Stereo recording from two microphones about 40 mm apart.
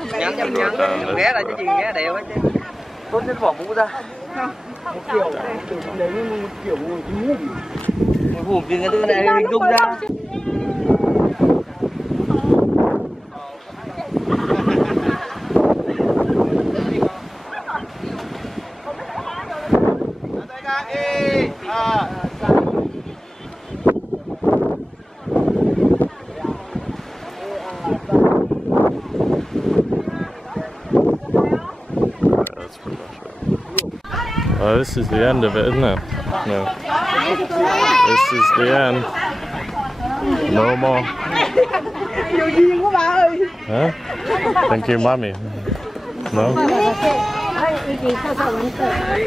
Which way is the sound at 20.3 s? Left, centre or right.
Centre.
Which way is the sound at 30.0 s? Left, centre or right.
Centre.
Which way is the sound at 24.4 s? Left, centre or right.
Left.